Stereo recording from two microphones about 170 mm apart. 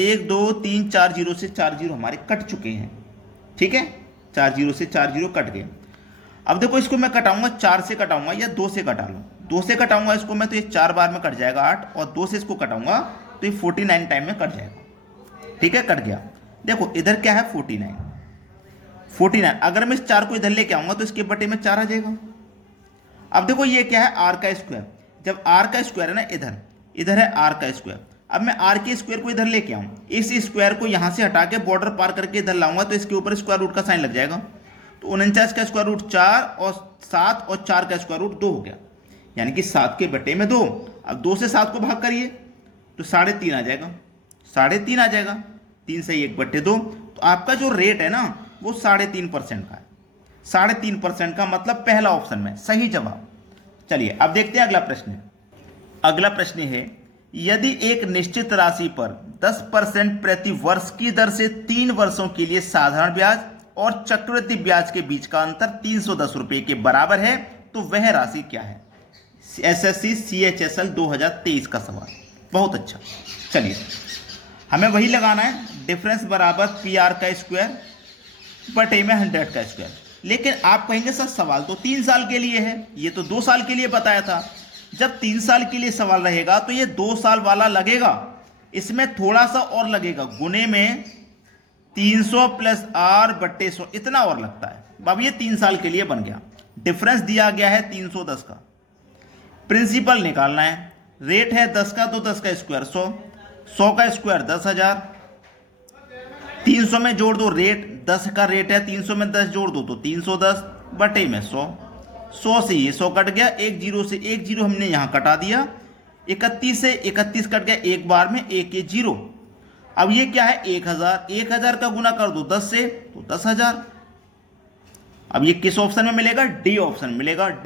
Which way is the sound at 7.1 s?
35° right (ahead or behind).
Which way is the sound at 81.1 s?
90° right.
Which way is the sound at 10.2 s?
30° right (ahead or behind).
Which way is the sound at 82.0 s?
45° right (ahead or behind).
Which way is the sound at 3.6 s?
35° right (ahead or behind).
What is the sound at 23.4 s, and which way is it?
Speech, 35° right (ahead or behind).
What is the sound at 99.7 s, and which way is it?
A man's voice, 35° right (ahead or behind).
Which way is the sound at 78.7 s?
40° right (ahead or behind).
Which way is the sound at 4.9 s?
35° right (ahead or behind).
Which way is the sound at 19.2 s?
35° right (ahead or behind).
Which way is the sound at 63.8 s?
20° right (ahead or behind).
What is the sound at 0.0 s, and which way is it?
A man's voice, 30° right (ahead or behind).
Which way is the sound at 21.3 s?
35° right (ahead or behind).